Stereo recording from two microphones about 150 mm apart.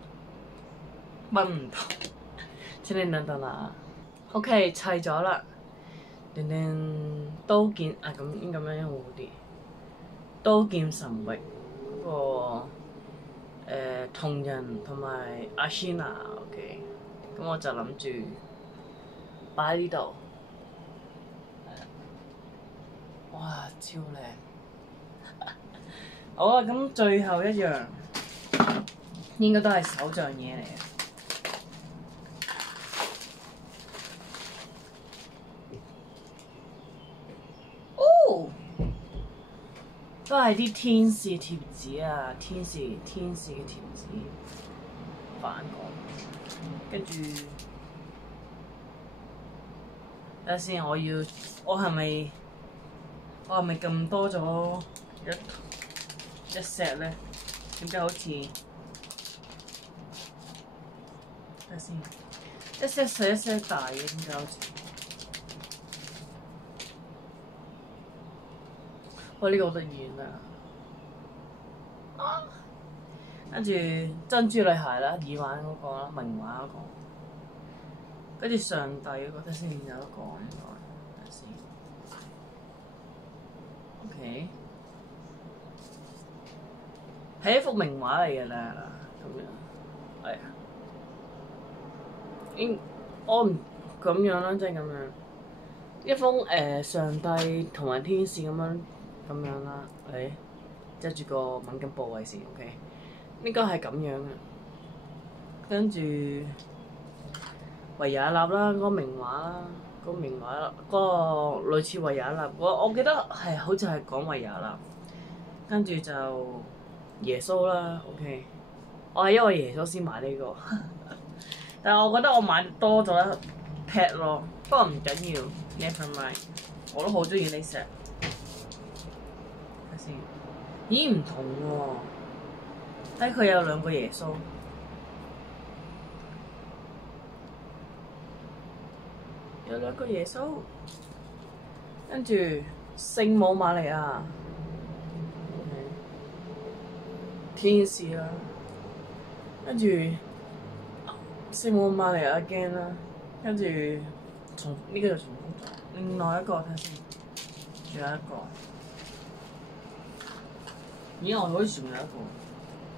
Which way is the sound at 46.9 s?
15° right (ahead or behind).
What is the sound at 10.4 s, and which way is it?
Speech, 5° right (ahead or behind).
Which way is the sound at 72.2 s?
20° right (ahead or behind).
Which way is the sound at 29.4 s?
20° right (ahead or behind).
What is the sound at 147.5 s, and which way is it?
Speech, 20° right (ahead or behind).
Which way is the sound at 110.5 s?
5° right (ahead or behind).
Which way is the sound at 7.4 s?
5° right (ahead or behind).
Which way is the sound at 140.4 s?
15° right (ahead or behind).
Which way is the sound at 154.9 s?
15° right (ahead or behind).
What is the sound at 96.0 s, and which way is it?
Speech, 10° right (ahead or behind).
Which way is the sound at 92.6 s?
10° right (ahead or behind).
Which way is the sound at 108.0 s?
20° right (ahead or behind).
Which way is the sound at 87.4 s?
15° right (ahead or behind).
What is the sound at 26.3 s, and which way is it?
A man's voice, 25° right (ahead or behind).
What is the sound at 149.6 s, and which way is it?
A woman's voice, 15° right (ahead or behind).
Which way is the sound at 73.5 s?
20° right (ahead or behind).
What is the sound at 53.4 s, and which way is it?
Speech, 20° right (ahead or behind).